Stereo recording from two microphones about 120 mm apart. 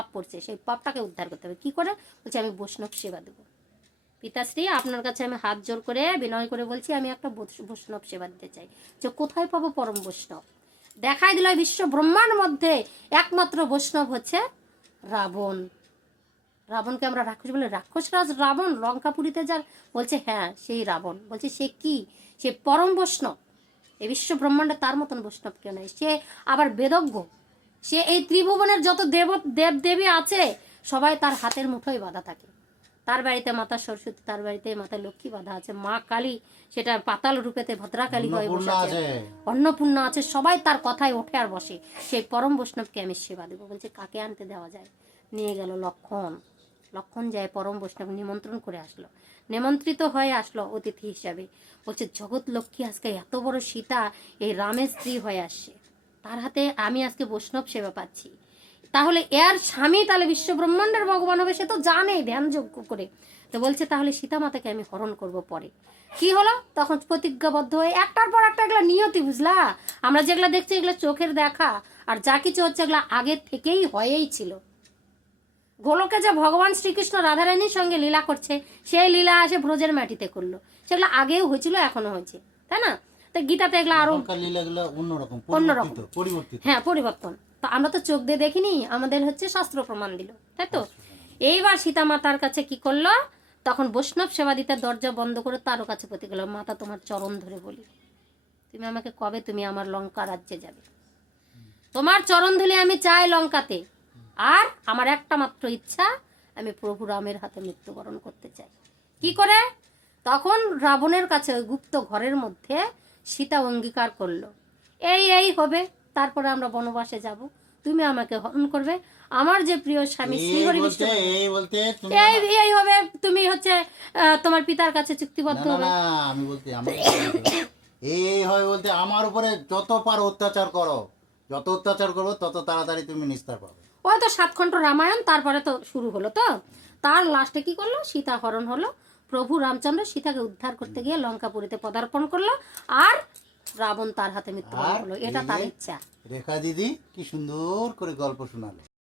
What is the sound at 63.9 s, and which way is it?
A woman's voice, 15° right (ahead or behind).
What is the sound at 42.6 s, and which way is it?
Speech, 15° right (ahead or behind).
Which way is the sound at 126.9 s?
10° right (ahead or behind).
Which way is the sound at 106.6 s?
15° right (ahead or behind).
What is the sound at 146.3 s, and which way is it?
Speech, 40° left (ahead or behind).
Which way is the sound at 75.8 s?
15° right (ahead or behind).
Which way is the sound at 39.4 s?
15° right (ahead or behind).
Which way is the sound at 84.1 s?
45° left (ahead or behind).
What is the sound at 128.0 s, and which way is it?
Speech, 50° left (ahead or behind).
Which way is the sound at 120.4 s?
50° left (ahead or behind).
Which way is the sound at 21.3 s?
20° right (ahead or behind).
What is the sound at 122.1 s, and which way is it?
A woman's voice, 10° right (ahead or behind).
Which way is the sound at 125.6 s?
45° left (ahead or behind).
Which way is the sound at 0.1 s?
20° right (ahead or behind).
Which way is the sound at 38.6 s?
40° left (ahead or behind).